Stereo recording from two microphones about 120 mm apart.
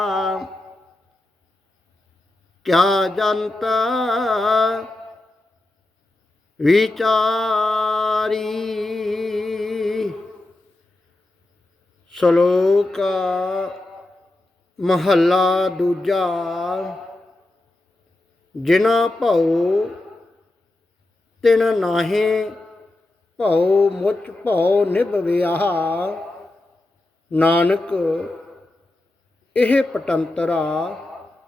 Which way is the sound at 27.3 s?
10° left (ahead or behind).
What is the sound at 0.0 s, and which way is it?
Music, centre (ahead or behind).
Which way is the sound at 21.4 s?
Centre (ahead or behind).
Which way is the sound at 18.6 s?
Centre (ahead or behind).